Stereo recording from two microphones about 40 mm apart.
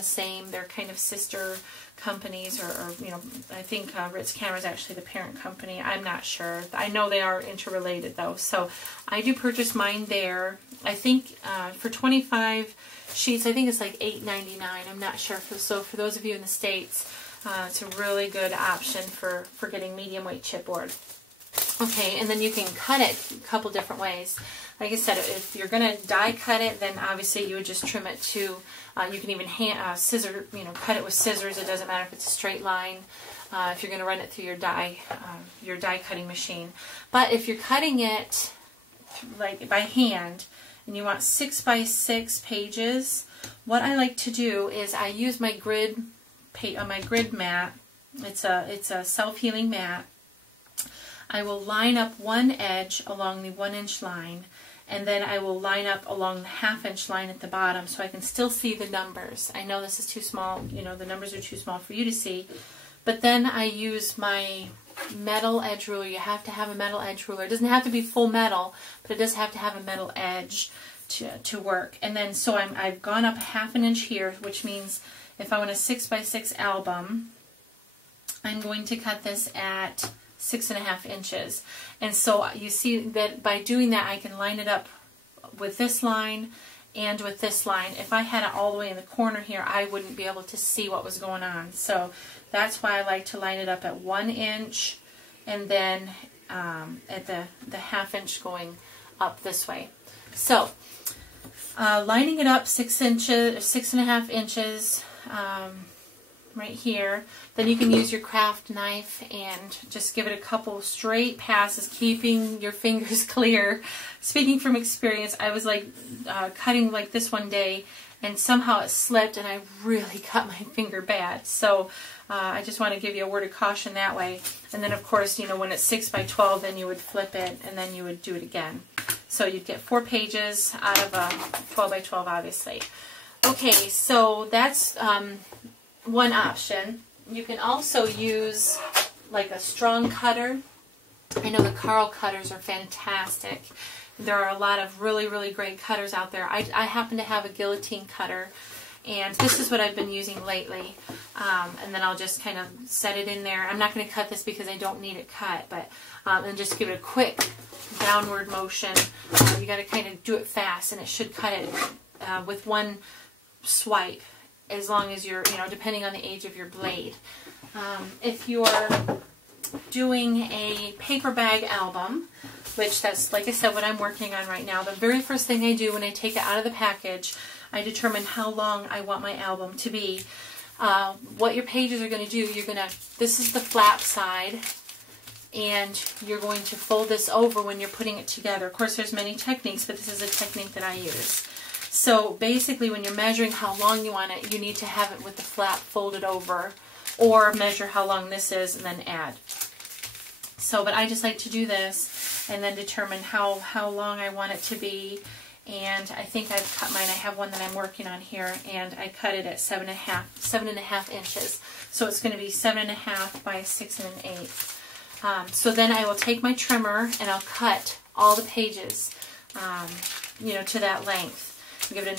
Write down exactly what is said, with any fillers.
same. They're kind of sister companies, or, or you know, I think uh, Ritz Camera is actually the parent company. I'm not sure. I know they are interrelated though. So I do purchase mine there. I think uh, for twenty-five sheets, I think it's like eight ninety-nine. I'm not sure. For, so for those of you in the States, uh, it's a really good option for, for getting medium weight chipboard. Okay, and then you can cut it a couple different ways. Like I said, if you're going to die cut it, then obviously you would just trim it to, uh, you can even hand, uh, scissor, you know, cut it with scissors. It doesn't matter if it's a straight line, uh, if you're going to run it through your die, uh, your die cutting machine. But if you're cutting it like by hand, and you want six by six pages, what I like to do is I use my grid, uh, my grid mat. It's a, it's a self-healing mat. I will line up one edge along the one inch line, and then I will line up along the half inch line at the bottom so I can still see the numbers. I know this is too small, you know, the numbers are too small for you to see, but then I use my metal edge ruler. You have to have a metal edge ruler. It doesn't have to be full metal, but it does have to have a metal edge to, to work. And then so I'm, I've gone up a half an inch here, which means if I want a six by six album, I'm going to cut this at six and a half inches. And so you see that by doing that, I can line it up with this line and with this line. If I had it all the way in the corner here, I wouldn't be able to see what was going on. So that's why I like to line it up at one inch and then um, at the, the half inch going up this way. So uh, lining it up six inches, six and a half inches, um, right here, then you can use your craft knife and just give it a couple straight passes, keeping your fingers clear. Speaking from experience, I was like uh, cutting like this one day, and somehow it slipped, and I really cut my finger bad. So uh, I just want to give you a word of caution that way. And then of course, you know, when it's six by twelve, then you would flip it, and then you would do it again. So you'd get four pages out of a twelve by twelve, obviously. Okay, so that's um, one option. You can also use like a strong cutter. I know the Carl cutters are fantastic. There are a lot of really, really great cutters out there. I, I happen to have a guillotine cutter, and this is what I've been using lately. Um, and then I'll just kind of set it in there. I'm not going to cut this because I don't need it cut, but um, and just give it a quick downward motion. Uh, you got to kind of do it fast, and it should cut it uh, with one swipe, as long as you're, you know, depending on the age of your blade. Um, if you're doing a paper bag album, which that's, like I said, what I'm working on right now, the very first thing I do when I take it out of the package, I determine how long I want my album to be. Uh, what your pages are going to do, you're going to, this is the flap side, and you're going to fold this over when you're putting it together. Of course, there's many techniques, but this is a technique that I use. So basically, when you're measuring how long you want it, you need to have it with the flap folded over, or measure how long this is and then add. So, but I just like to do this and then determine how, how long I want it to be. And I think I've cut mine. I have one that I'm working on here, and I cut it at seven and a half, seven and a half inches. So it's going to be seven and a half by six and an eighth. Um, so then I will take my trimmer and I'll cut all the pages, um, you know, to that length. Give it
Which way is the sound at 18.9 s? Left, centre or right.
Centre.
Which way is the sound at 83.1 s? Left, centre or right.
Right.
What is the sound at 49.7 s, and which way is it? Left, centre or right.
Speech, centre.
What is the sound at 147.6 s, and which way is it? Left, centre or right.
Speech, right.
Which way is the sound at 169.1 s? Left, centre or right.
Centre.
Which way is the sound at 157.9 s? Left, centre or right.
Centre.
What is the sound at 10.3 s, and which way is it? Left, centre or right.
Speech, centre.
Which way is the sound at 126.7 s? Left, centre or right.
Right.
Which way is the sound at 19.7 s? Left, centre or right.
Right.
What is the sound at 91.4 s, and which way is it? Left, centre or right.
A woman's voice, centre.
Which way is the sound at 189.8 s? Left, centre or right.
Centre.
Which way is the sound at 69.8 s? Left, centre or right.
Centre.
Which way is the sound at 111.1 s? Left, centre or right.
Centre.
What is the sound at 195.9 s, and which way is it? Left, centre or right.
Speech, right.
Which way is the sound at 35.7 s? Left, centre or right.
Centre.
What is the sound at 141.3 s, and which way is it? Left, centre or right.
Speech, centre.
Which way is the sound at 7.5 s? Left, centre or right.
Centre.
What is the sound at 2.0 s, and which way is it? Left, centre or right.
Speech, centre.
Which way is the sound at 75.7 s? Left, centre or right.
Centre.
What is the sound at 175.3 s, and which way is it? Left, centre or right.
Speech, right.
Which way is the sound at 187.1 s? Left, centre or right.
Right.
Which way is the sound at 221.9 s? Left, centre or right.
Centre.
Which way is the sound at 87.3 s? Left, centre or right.
Right.